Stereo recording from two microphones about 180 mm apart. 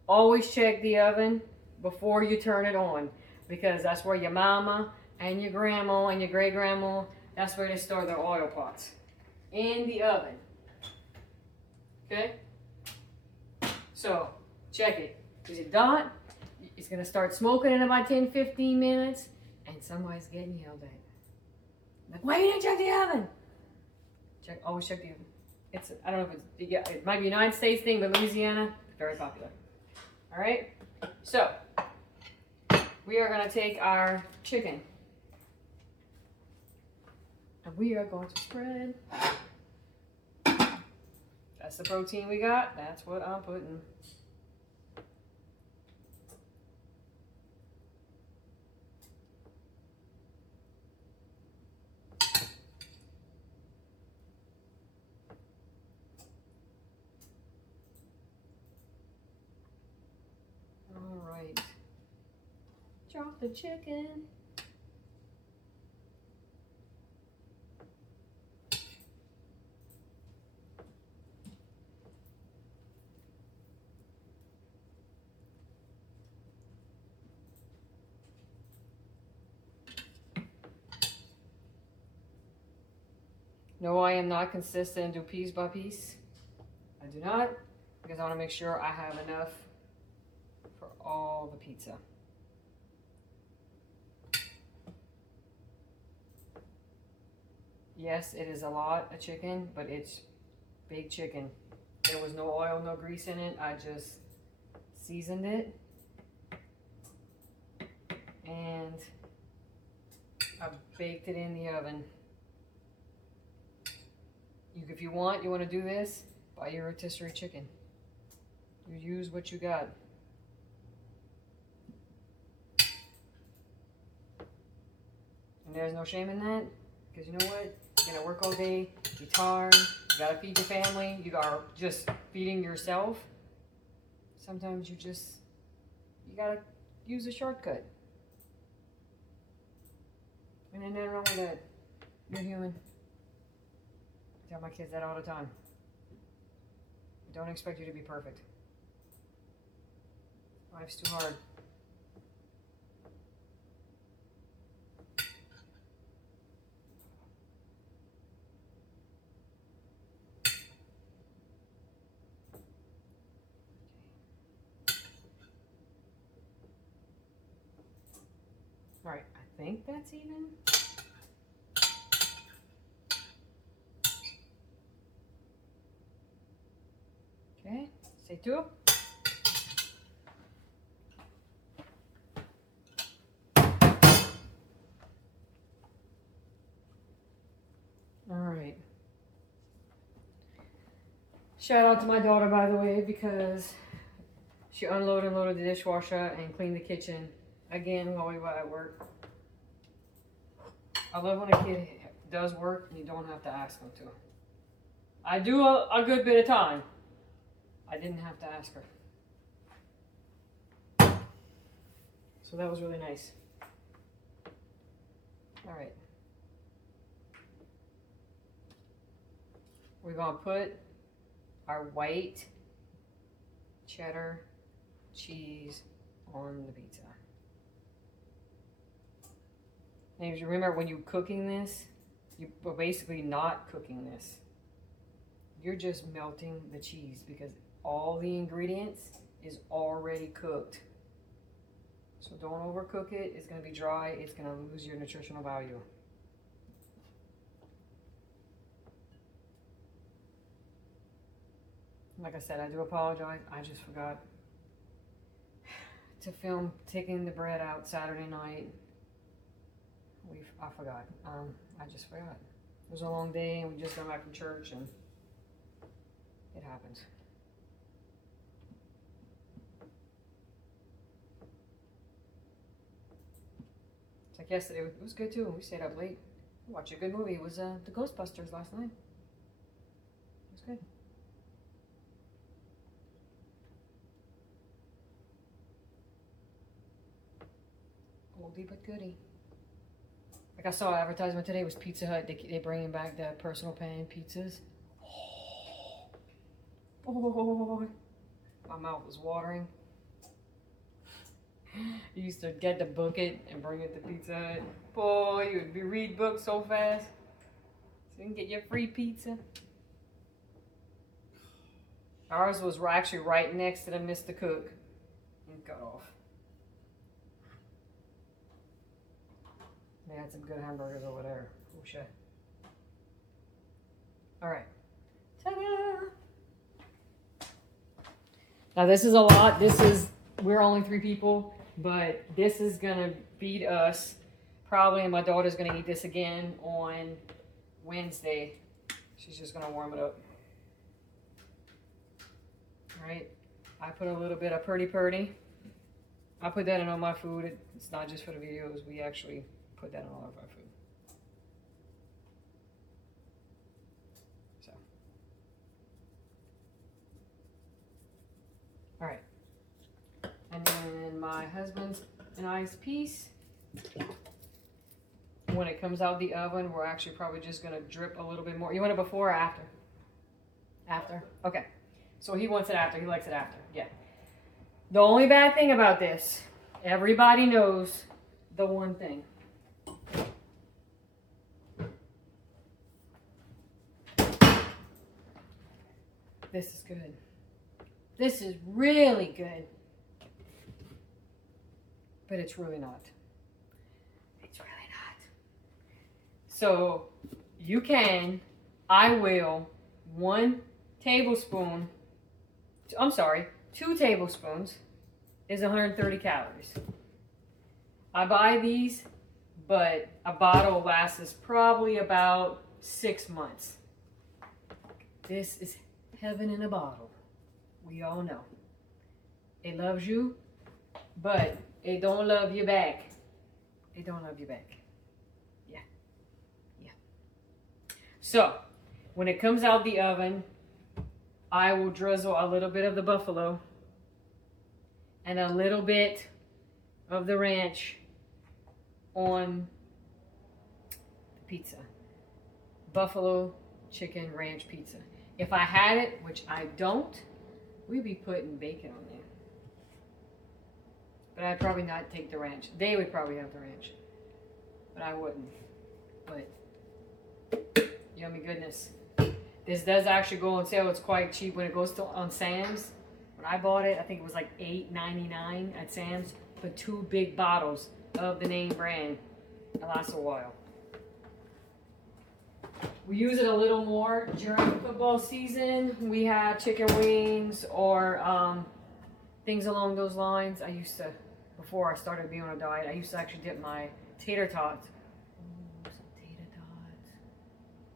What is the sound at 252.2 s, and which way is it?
Speech, 10° right (ahead or behind).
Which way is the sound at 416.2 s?
10° left (ahead or behind).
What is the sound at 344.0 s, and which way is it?
Speech, centre (ahead or behind).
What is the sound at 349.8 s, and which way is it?
Speech, centre (ahead or behind).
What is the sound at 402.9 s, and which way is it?
Speech, 10° left (ahead or behind).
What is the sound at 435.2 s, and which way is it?
A man's voice, 10° left (ahead or behind).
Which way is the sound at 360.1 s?
10° right (ahead or behind).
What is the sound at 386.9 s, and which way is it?
Speech, 5° left (ahead or behind).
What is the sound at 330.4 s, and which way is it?
Speech, 45° left (ahead or behind).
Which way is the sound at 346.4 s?
Centre (ahead or behind).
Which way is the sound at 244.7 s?
10° right (ahead or behind).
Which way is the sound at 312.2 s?
5° right (ahead or behind).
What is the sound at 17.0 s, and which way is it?
A woman's voice, 15° left (ahead or behind).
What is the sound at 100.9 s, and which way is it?
Speech, 10° right (ahead or behind).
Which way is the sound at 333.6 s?
Centre (ahead or behind).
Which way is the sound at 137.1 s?
Centre (ahead or behind).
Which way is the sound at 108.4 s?
10° right (ahead or behind).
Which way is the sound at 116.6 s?
Centre (ahead or behind).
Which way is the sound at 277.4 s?
Centre (ahead or behind).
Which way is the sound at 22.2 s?
15° left (ahead or behind).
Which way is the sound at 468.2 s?
5° left (ahead or behind).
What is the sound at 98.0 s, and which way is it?
Speech, 10° right (ahead or behind).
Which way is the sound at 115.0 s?
Centre (ahead or behind).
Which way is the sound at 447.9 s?
5° left (ahead or behind).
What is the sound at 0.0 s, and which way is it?
A woman's voice, 10° left (ahead or behind).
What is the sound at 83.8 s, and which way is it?
Speech, centre (ahead or behind).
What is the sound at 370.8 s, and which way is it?
A woman's voice, 10° left (ahead or behind).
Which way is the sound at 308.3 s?
5° left (ahead or behind).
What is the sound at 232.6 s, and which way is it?
Speech, centre (ahead or behind).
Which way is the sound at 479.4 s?
10° left (ahead or behind).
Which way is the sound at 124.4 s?
15° right (ahead or behind).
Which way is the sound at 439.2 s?
5° left (ahead or behind).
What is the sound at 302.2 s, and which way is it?
Speech, 5° right (ahead or behind).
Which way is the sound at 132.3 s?
Centre (ahead or behind).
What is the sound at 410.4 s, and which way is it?
Speech, 5° left (ahead or behind).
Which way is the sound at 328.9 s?
25° right (ahead or behind).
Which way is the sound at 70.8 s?
15° right (ahead or behind).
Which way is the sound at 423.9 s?
10° left (ahead or behind).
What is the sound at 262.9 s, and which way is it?
Speech, 15° right (ahead or behind).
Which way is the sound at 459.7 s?
5° left (ahead or behind).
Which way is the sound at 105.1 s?
10° right (ahead or behind).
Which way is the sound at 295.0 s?
5° left (ahead or behind).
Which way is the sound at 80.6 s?
15° right (ahead or behind).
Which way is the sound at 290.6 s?
10° right (ahead or behind).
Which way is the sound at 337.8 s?
5° left (ahead or behind).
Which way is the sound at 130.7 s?
Centre (ahead or behind).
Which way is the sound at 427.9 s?
10° left (ahead or behind).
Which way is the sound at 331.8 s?
55° left (ahead or behind).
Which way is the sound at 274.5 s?
Centre (ahead or behind).